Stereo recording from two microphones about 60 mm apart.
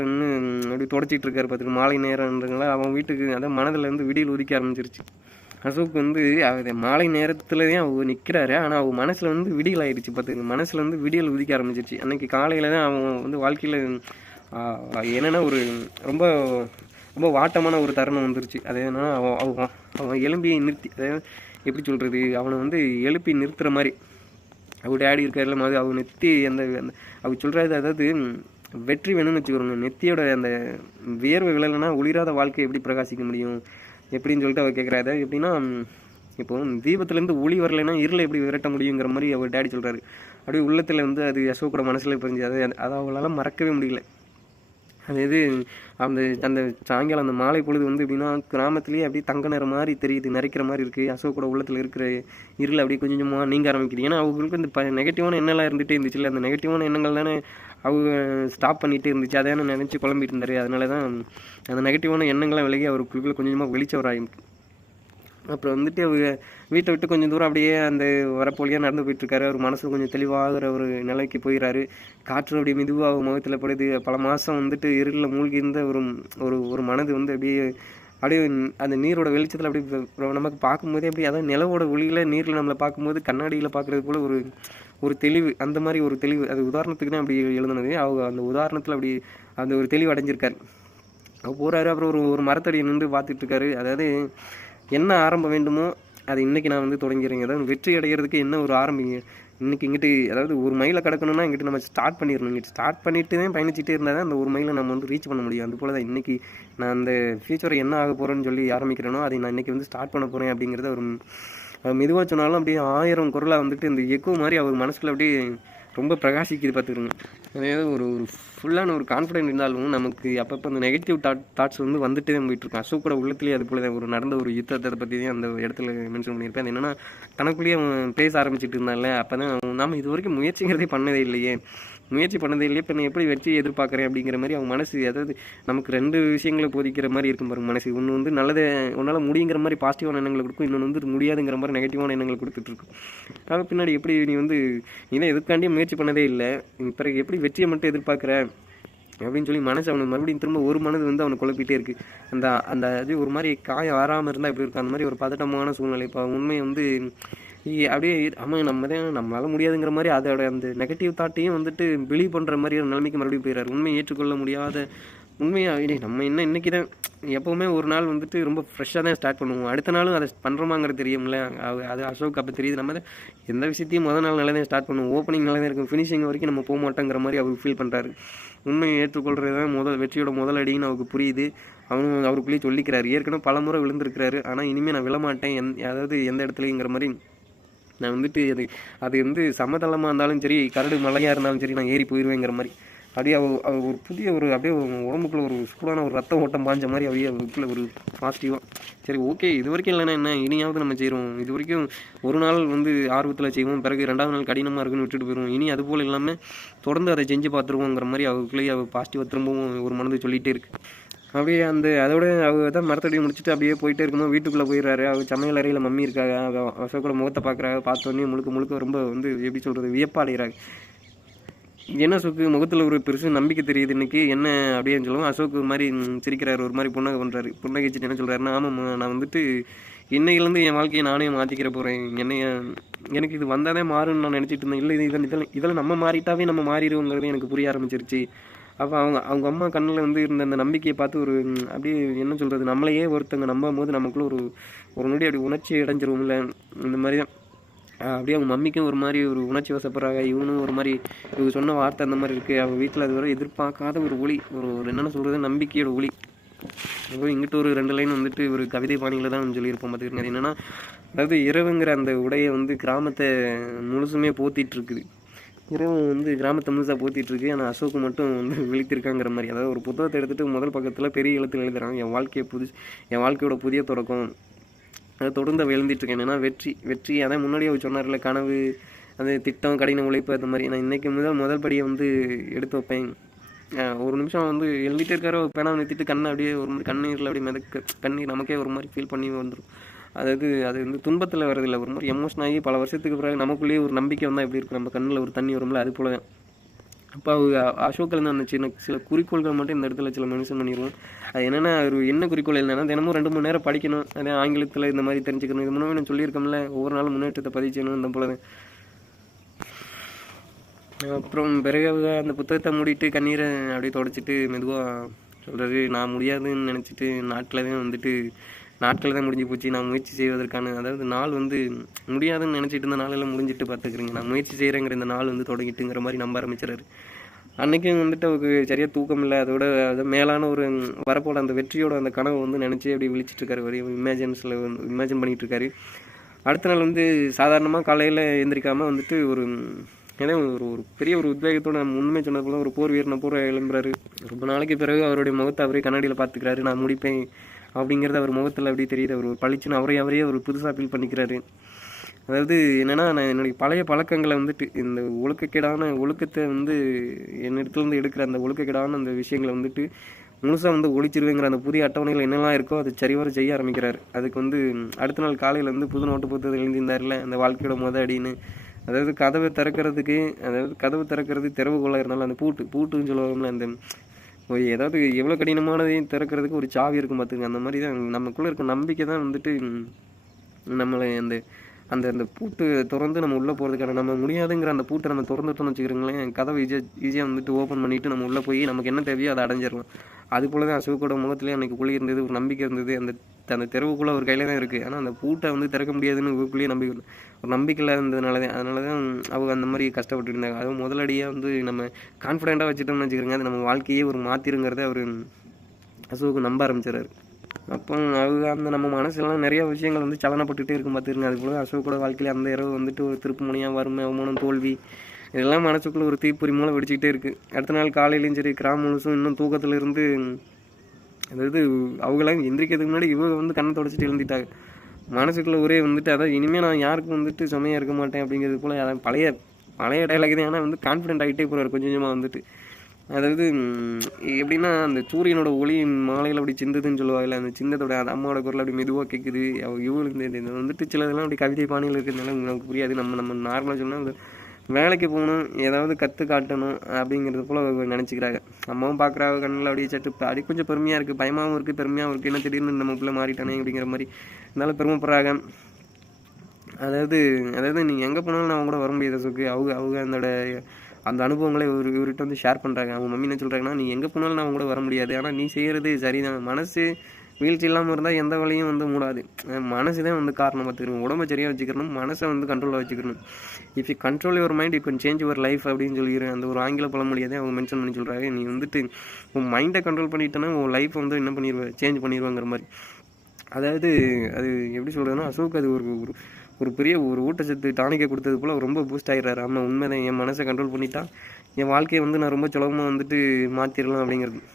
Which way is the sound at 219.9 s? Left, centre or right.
Left.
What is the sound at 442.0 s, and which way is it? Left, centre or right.
Speech, left.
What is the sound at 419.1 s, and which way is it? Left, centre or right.
Speech, left.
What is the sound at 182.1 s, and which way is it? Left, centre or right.
A man's voice, left.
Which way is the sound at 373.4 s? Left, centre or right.
Left.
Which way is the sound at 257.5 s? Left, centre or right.
Left.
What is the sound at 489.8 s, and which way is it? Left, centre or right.
Speech, left.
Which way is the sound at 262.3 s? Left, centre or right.
Left.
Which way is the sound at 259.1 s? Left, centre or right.
Centre.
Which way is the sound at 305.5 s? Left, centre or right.
Centre.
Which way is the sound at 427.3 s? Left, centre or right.
Left.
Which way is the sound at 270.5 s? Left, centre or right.
Left.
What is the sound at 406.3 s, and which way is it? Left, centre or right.
Speech, left.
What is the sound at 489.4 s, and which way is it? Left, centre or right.
A man's voice, left.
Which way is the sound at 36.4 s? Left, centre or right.
Left.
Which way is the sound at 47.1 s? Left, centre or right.
Left.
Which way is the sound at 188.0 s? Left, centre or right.
Left.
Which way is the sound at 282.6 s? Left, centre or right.
Left.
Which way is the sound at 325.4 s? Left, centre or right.
Left.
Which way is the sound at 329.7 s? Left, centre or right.
Left.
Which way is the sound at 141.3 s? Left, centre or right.
Left.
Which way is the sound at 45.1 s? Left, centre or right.
Left.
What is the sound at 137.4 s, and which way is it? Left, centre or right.
A man's voice, centre.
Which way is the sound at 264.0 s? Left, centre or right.
Left.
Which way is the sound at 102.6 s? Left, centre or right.
Left.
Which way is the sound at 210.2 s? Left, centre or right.
Left.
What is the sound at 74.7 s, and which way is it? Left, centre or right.
Speech, left.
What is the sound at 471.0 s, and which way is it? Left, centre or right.
Speech, left.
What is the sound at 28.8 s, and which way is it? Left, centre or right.
A man's voice, left.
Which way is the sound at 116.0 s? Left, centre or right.
Left.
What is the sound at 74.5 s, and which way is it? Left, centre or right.
Speech, left.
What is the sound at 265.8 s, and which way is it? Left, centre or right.
Speech, right.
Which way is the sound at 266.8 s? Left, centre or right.
Left.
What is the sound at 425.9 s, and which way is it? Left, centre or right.
Speech, left.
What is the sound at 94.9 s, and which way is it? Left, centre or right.
Speech, left.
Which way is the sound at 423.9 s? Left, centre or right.
Left.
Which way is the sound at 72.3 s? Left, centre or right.
Left.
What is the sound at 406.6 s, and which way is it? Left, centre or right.
A man's voice, left.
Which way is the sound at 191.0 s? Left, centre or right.
Left.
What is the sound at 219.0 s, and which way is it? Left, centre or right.
Speech, left.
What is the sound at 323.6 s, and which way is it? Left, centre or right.
Speech, left.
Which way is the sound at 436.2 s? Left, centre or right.
Left.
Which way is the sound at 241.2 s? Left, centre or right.
Left.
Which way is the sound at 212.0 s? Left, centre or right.
Left.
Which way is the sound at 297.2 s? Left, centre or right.
Left.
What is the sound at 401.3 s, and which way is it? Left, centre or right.
A man's voice, centre.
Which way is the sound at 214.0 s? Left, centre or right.
Centre.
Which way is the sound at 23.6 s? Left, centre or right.
Left.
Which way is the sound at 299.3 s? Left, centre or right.
Left.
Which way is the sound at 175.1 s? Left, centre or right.
Left.